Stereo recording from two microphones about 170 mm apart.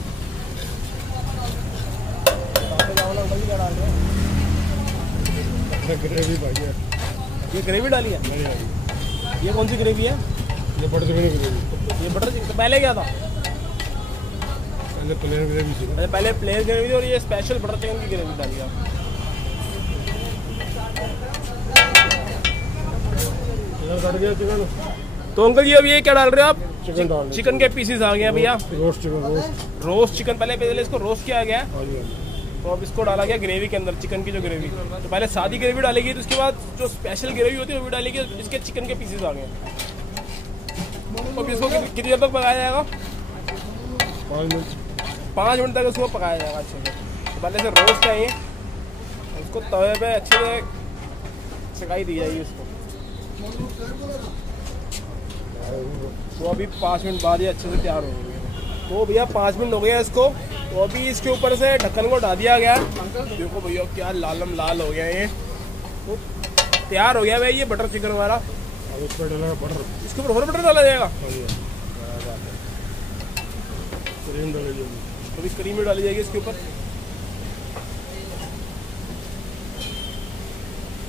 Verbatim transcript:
Gravy भाई है, ये ग्रेवी डाली है? नहीं डाली। ये कौन सी ग्रेवी है? ये बटर चिकन ग्रेवी। ये बटर चिकन पहले क्या था? पहले प्लेन ग्रेवी थी। पहले प्लेन ग्रेवी थी और ये स्पेशल बटर चिकन की ग्रेवी डाली है। कट गया चिकन। तो अंकल जी अब ये क्या डाल रहे हो आप? चिकन डाल। चिकन के पीसेस आ गए हैं भैया। Roast chicken. Roast roast chicken पहले पहले इसको रोस्ट किया गया है। तो अब इसको डाला गया ग्रेवी के अंदर, चिकन की जो ग्रेवी। तो पहले सादी ग्रेवी डालेगी, तो उसके बाद जो स्पेशल ग्रेवी होती है वो भी डालेगी। इसके चिकन के पीसेस आ गए। तो इसको कितनी देर तक पकाया जाएगा? पाँच मिनट पाँच मिनट तक उसको पकाया जाएगा अच्छे से। तो पहले से रोस्ट चाहिए, उसको तवे पे अच्छे से सिकाई दी जाएगी उसको। तो अभी पाँच मिनट बाद ये अच्छे से तैयार हो गई। तो भैया पाँच मिनट हो गया इसको। तो अभी इसके ऊपर से ढक्कन को हटा दिया गया। देखो भैया क्या लालम लाल हो गया ये। तो तैयार हो गया भाई ये बटर चिकन हमारा। अब इस पर डालेगा बटर। इसके ऊपर और बटर डाला जाएगा? क्रीम डाली जाएगी। अभी क्रीम भी डाली जाएगी इसके ऊपर।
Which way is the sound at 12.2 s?
15° right (ahead or behind).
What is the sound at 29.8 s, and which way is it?
Speech, 10° right (ahead or behind).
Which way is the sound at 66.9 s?
10° right (ahead or behind).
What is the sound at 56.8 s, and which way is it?
Speech, 10° right (ahead or behind).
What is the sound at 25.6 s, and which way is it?
Speech, 15° right (ahead or behind).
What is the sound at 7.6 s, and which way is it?
Speech, 15° right (ahead or behind).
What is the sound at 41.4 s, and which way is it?
Speech, 10° right (ahead or behind).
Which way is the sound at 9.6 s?
25° right (ahead or behind).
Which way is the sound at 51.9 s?
10° right (ahead or behind).